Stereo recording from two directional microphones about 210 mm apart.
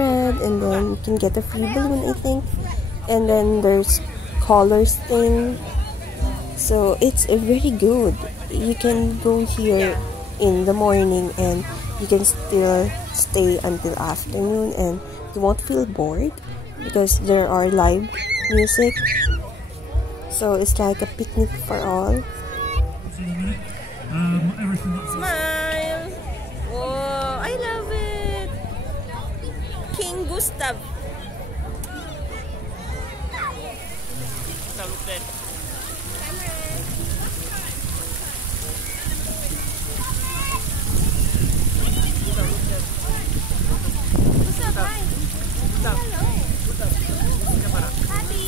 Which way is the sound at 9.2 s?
20° left (ahead or behind).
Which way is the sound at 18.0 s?
55° right (ahead or behind).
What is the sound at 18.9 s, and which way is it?
Speech, 45° right (ahead or behind).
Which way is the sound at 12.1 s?
20° left (ahead or behind).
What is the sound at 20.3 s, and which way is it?
Speech, 20° left (ahead or behind).